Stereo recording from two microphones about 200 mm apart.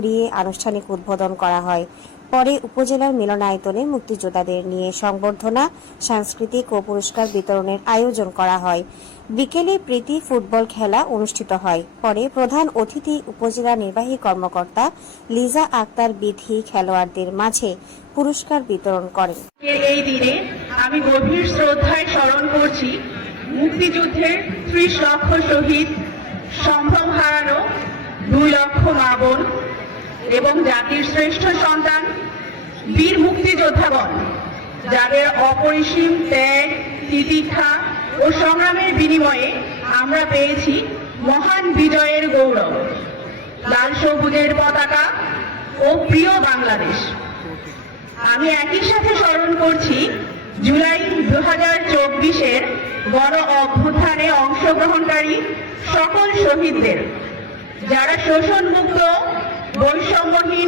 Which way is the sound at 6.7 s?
25° left (ahead or behind).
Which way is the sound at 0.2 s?
30° left (ahead or behind).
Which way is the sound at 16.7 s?
25° left (ahead or behind).